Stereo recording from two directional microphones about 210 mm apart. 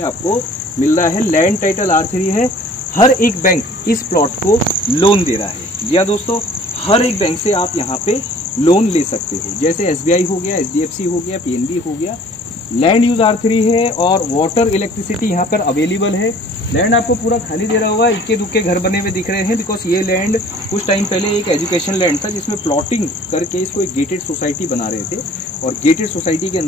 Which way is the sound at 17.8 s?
55° left (ahead or behind).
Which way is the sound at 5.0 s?
25° left (ahead or behind).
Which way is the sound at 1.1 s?
35° left (ahead or behind).